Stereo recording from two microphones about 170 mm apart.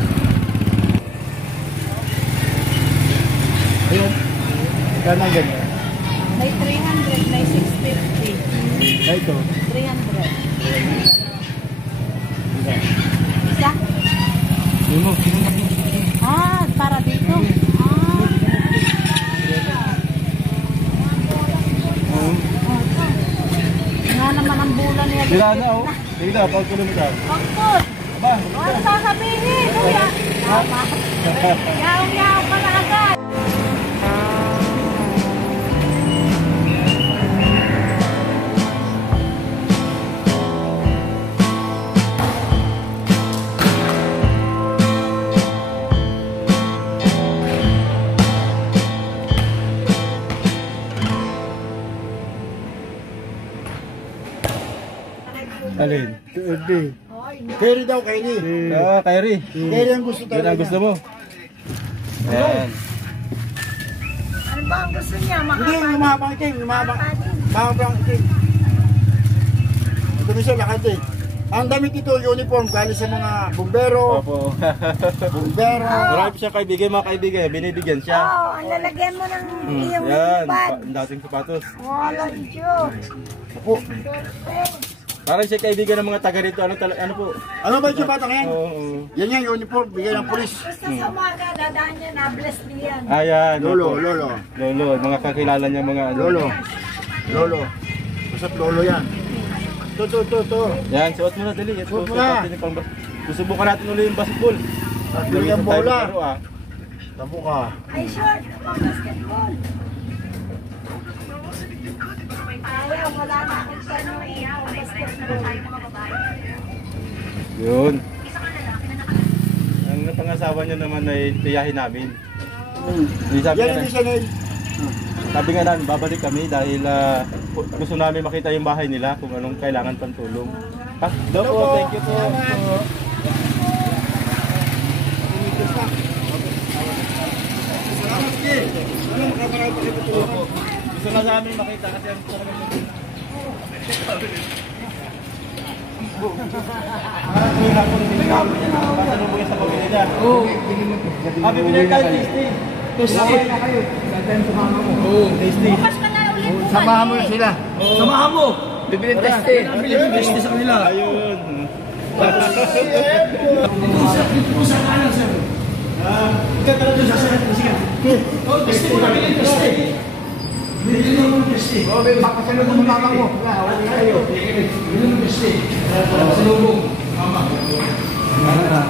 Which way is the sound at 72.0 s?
20° right (ahead or behind).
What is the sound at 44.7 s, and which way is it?
Music, centre (ahead or behind).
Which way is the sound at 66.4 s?
15° right (ahead or behind).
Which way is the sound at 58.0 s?
45° right (ahead or behind).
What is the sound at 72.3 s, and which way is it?
Speech, centre (ahead or behind).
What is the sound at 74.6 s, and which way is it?
Speech, 25° right (ahead or behind).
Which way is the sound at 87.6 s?
35° right (ahead or behind).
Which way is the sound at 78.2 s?
15° right (ahead or behind).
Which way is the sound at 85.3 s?
65° right (ahead or behind).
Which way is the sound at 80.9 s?
60° right (ahead or behind).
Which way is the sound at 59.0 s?
90° right.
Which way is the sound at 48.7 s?
Centre (ahead or behind).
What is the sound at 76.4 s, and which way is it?
Speech, 35° right (ahead or behind).